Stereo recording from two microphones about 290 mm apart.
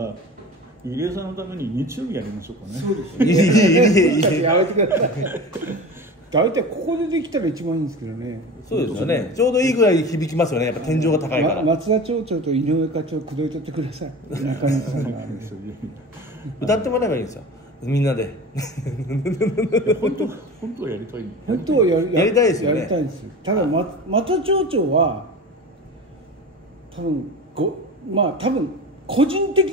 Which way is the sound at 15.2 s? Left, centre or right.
Centre.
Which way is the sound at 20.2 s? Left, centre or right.
Centre.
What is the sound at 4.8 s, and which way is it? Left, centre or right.
A man's voice, centre.